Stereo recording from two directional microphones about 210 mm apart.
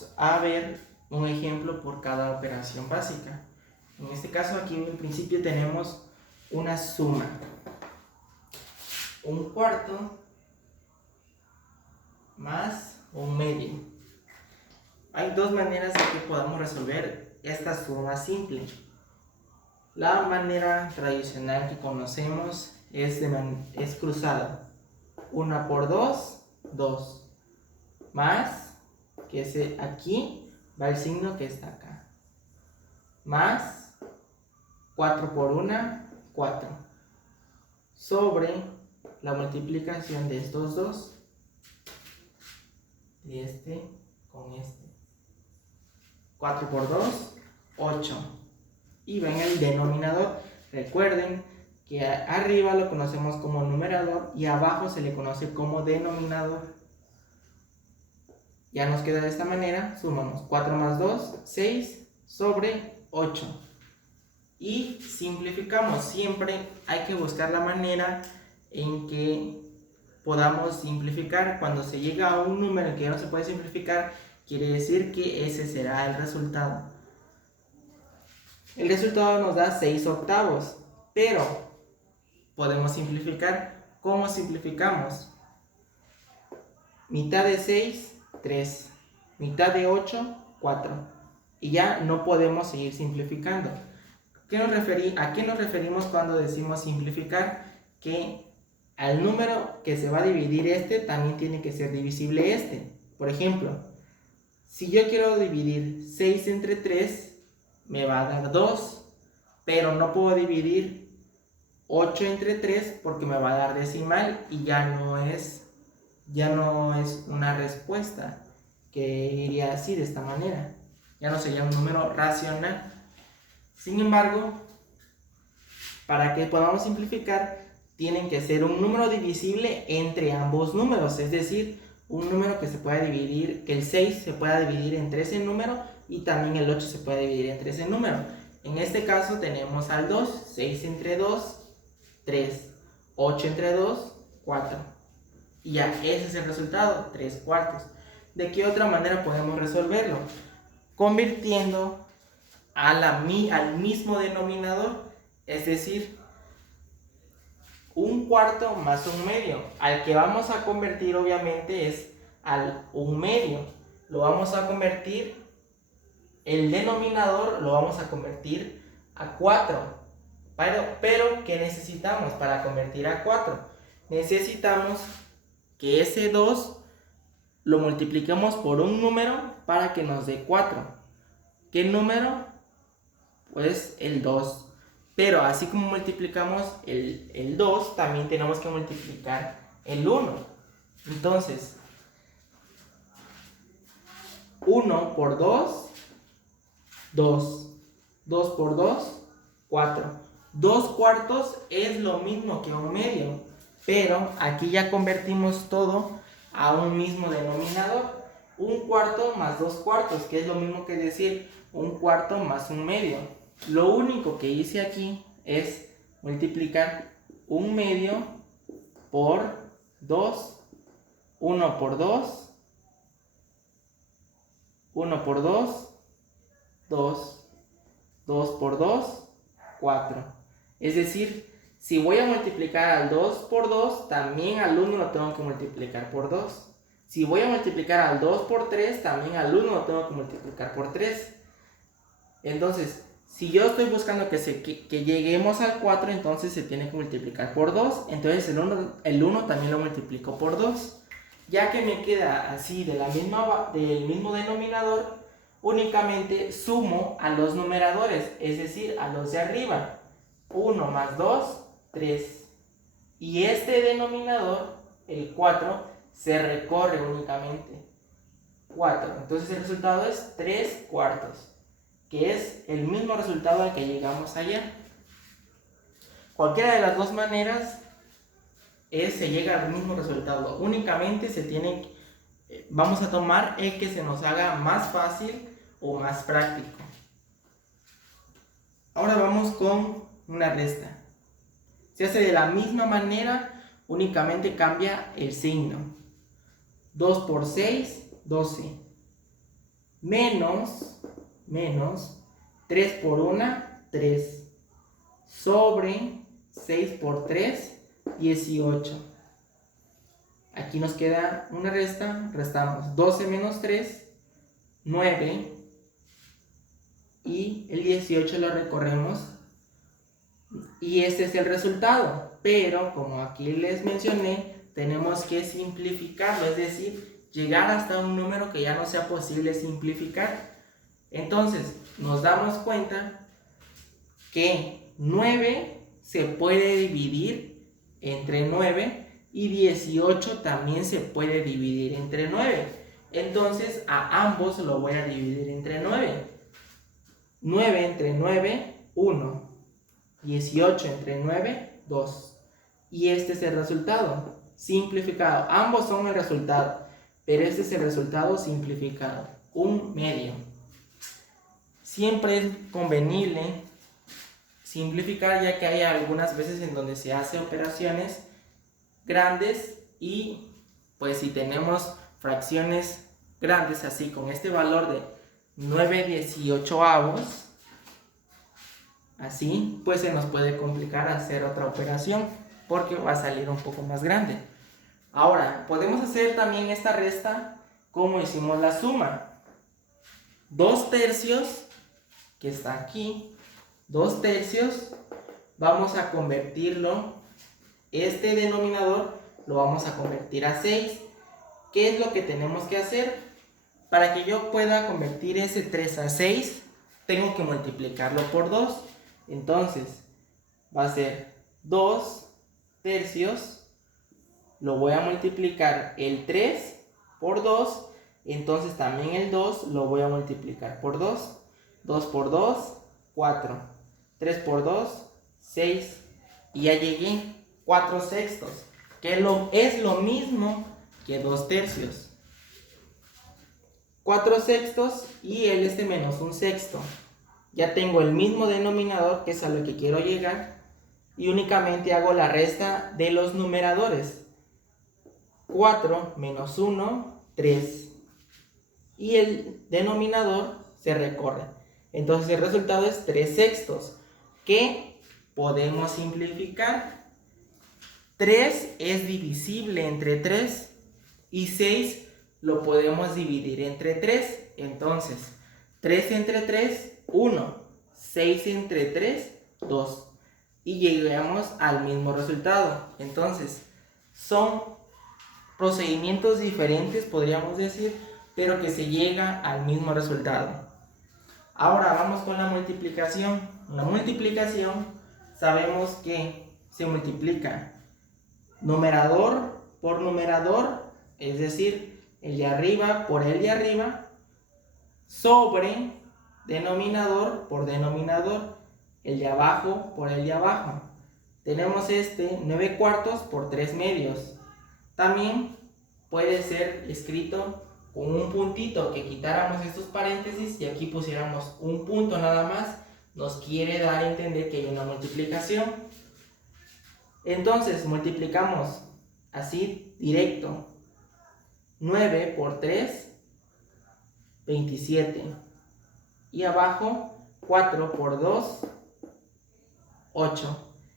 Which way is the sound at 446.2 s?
35° left (ahead or behind).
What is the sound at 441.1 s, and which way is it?
Speech, 40° left (ahead or behind).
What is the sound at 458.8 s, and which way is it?
Speech, 5° right (ahead or behind).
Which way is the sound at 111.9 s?
45° left (ahead or behind).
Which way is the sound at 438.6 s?
35° left (ahead or behind).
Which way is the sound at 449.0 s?
40° left (ahead or behind).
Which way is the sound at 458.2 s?
10° left (ahead or behind).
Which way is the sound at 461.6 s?
50° right (ahead or behind).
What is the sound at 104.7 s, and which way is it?
Speech, 45° left (ahead or behind).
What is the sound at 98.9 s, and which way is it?
Speech, 45° left (ahead or behind).